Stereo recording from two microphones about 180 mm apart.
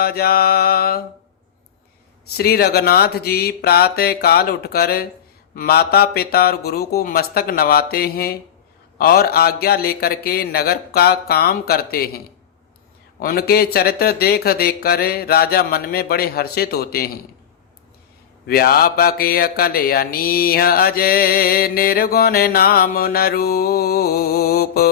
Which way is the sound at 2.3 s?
60° left (ahead or behind).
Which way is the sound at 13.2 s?
55° left (ahead or behind).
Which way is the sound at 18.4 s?
55° left (ahead or behind).